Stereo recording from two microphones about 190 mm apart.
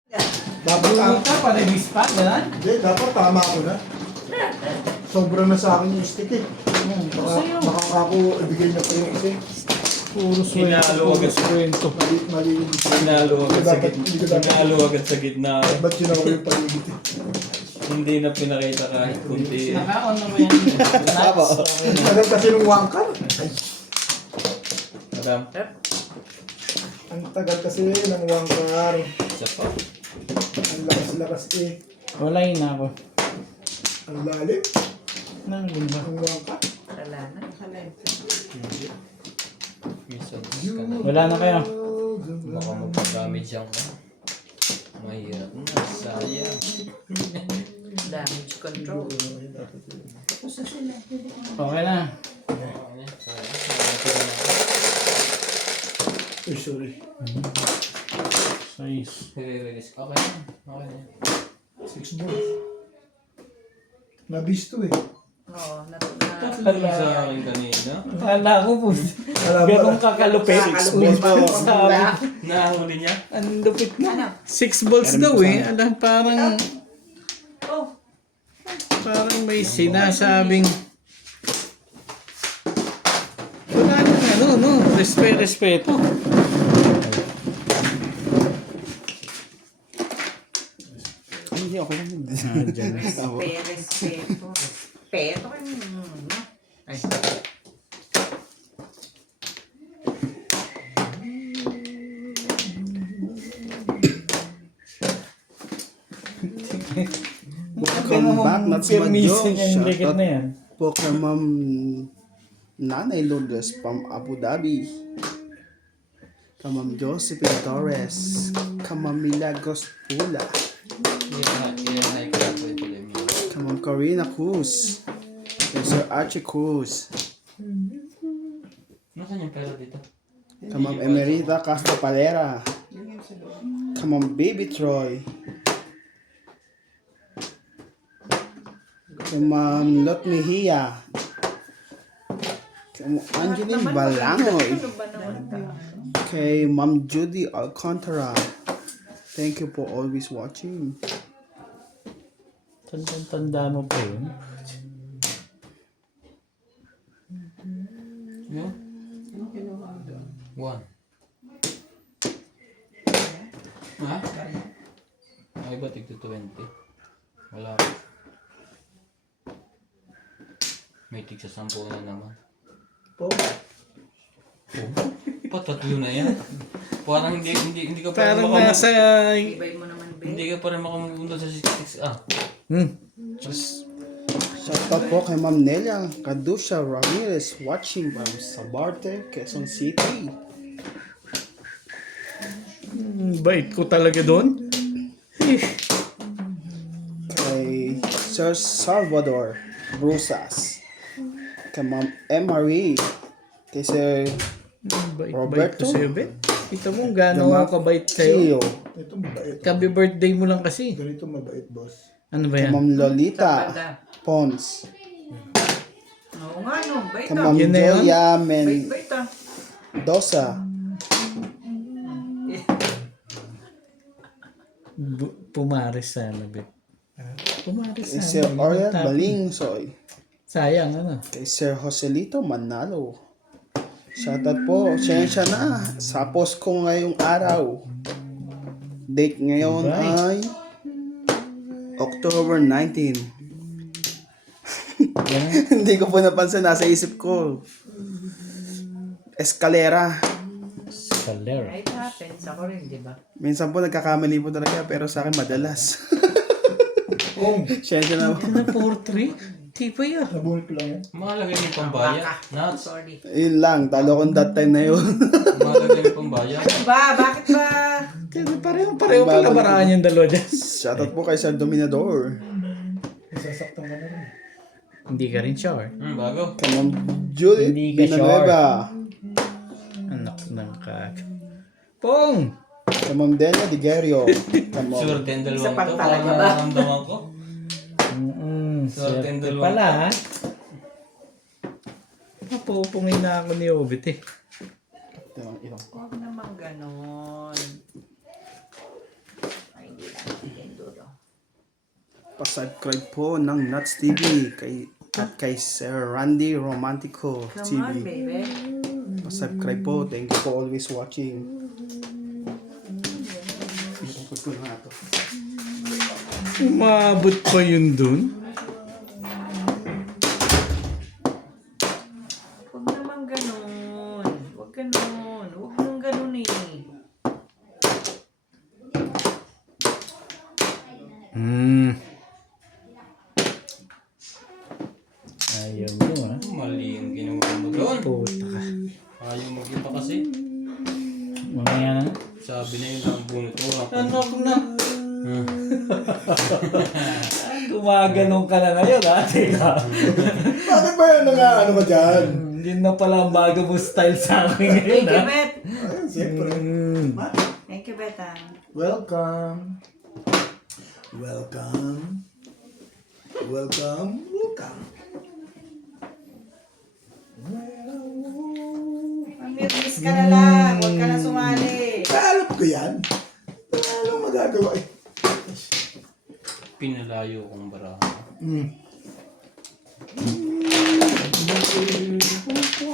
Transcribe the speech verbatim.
Dapat ka pa rin ispa, gano'n? Hindi, dapat tama ako na. Sobra na sa akin yung stick eh. Hmm, baka, baka ako ibigay niya pa yung stick. Puro swento, puro swento. Mali yung hinalo agad sa gitna. Hinalo agad sa gitna. Ba't yun ako yung paligid? Hindi na pinakita kahit kunti. Naka-on naman yan. Tagal kasi nung wangkar. Madam? Ang tagal kasi ng wangkar. Isa pa. Ang lakas-lakas eh. Walay na ako. Ang lalim. Nangin ba? Ang wangkar. Wala na. Wala na kayo. Baka magpa-damage yan ka. Mahirap na. Sayang. Damage control. Okay na. Uy, sorry. Size. Re-release. Okay na. Okay na. Six balls. Nabis to eh. Oo. Tatlo sa akin kanina. Kala ko po. Ganong kakalupit. Six balls. Nahuli niya? Ang lupit na. Six balls daw eh. Alam, parang... Parang may sinasabing... Wala nang ano, no? Respe-respeto. Hindi ako lang. Respe-respeto. Respeto ka nyo. Ay. Welcome back, Mats Madjo. Shoutout po kay Ma'am Nanay Lourdes from Abu Dhabi. Kay Ma'am Josephine Torres. Kay Ma'am Milagros Pula. Kay Ma'am Corina Cruz. Kay Sir Archie Cruz. Nasaan yung pera dito? Kay Ma'am Emerita Castro Palera. Kay Ma'am Baby Troy. Kay Ma'am Lot Mejia. Kay Ma'am Angeline Balangoy. Kay Ma'am Judy Alcantara. Thank you for always watching. Tanda-tanda mo pa yun. No? One. Ha? Ay ba tig to twenty? Wala pa. May tig sa sampo na naman. Po? Po? Patatlo na yan. Parang hindi hindi hindi ka pa rin makamu... Nasa... Hindi ka pa rin makamunta sa sixty-six. Ah. Hmm. Just... Shoutout po kay Ma'am Nelia Cadusha Ramirez watching from Sabarte, Quezon City. Bait ko talaga doon. Kay Sir Salvador Brusas. Kay Ma'am Emery. Kay Sir bait, Roberto. Bait ko sa'yo, Bet. Ito mo gano'n ako kabait sa'yo. Ito mabait. Kabi birthday mo lang kasi. Ganito mabait, boss. Ano ba yan? Kay Ma'am Lolita Pons. Oo nga no, bait ah. Kay Ma'am Joya Mendoza. Pumaris sana, Bet. Pumaris sana. Kay Sir Oriel Balingsoy. Sayang, ano? Kay Sir Joselito Manalo. Shoutout po. Siyensya na. Sa post ko ngayong araw. Date ngayon Bye. ay October nineteenth. Yeah. Hindi ko po napansin. Nasa isip ko. Escalera. Escalera. It happens. Ako rin, di ba? Minsan po nagkakamali po talaga. Pero sa akin madalas. Oh. Siyensya na po. Ito na four three. Di pa yan. Nabulit ko lang yan. Mahalagay yung pambayan. Not sorry. Yun lang. Talo kong that time na yun. Mahalagay yung pambayan. Ano ba? Bakit ba? Pareho, pareho pala maraan yung dalawa dyan. Shoutout po kay Sir Dominador. Sasaktan ka na rin. Hindi ka rin sure. Hmm, bago. Kay Ma'am Julie Villanueva. Anak ng kag. Pong! Kay Ma'am Dena Digerio. Sure, ten dalawang to. Parang nararamdaman ko. Swerte pala ha. Napupungin na ako ni Obit eh. Huwag naman ganon. Ay, hindi natin dulo. Pa-subscribe po ng Nuts T V kay, at kay Sir Randy Romantico T V. Come on, baby. Pa-subscribe po. Thank you for always watching. Umabot pa yun dun? Hmm. Ayaw mo ha? Mali yung ginawa mo doon. Puta ka. Ayaw mo kita kasi. Mamaya na. Sabi na yun ang bunot ko. Anak na. Hmm. Gumaganong ka na ngayon ha? Teka. Bakit ba yun nga ano ba dyan? Yun na pala ang bago mo style sa akin ngayon ha? Thank you, Bet. Ayun, siyempre. Thank you, Bet ha. Welcome. Welcome. Welcome. Welcome. Pamiris ka na lang. Huwag ka na sumali. Alam ko yan. Anong magagawa eh. Pinalayo kong baraha. Mm.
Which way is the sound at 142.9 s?
25° right (ahead or behind).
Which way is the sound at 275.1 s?
60° left (ahead or behind).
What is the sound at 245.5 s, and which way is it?
Speech, 15° right (ahead or behind).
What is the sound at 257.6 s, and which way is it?
Speech, 30° right (ahead or behind).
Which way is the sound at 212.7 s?
20° right (ahead or behind).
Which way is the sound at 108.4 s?
25° right (ahead or behind).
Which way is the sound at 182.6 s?
65° left (ahead or behind).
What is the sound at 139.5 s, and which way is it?
Speech, 30° right (ahead or behind).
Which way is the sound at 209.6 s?
60° left (ahead or behind).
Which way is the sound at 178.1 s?
65° left (ahead or behind).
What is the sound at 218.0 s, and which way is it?
Speech, 20° right (ahead or behind).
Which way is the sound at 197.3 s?
20° right (ahead or behind).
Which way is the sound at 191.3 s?
65° left (ahead or behind).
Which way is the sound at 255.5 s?
20° right (ahead or behind).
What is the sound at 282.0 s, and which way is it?
Speech, 60° left (ahead or behind).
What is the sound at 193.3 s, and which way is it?
Speech, 60° left (ahead or behind).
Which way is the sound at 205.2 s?
60° left (ahead or behind).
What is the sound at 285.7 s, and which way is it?
Speech, 10° right (ahead or behind).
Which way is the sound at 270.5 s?
20° right (ahead or behind).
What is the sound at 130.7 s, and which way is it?
Speech, 20° right (ahead or behind).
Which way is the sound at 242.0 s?
15° right (ahead or behind).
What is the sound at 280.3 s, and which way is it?
Music, 65° left (ahead or behind).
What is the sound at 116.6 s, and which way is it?
Speech, 20° right (ahead or behind).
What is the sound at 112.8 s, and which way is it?
Speech, 25° right (ahead or behind).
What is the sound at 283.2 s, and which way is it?
Speech, 20° right (ahead or behind).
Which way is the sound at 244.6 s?
15° right (ahead or behind).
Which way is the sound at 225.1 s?
65° left (ahead or behind).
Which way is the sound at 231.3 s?
20° right (ahead or behind).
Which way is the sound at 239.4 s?
20° right (ahead or behind).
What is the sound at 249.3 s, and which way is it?
Speech, 15° right (ahead or behind).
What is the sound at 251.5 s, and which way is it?
Speech, 55° left (ahead or behind).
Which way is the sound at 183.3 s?
55° left (ahead or behind).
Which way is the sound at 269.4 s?
60° left (ahead or behind).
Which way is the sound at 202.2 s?
20° right (ahead or behind).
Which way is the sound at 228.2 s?
20° right (ahead or behind).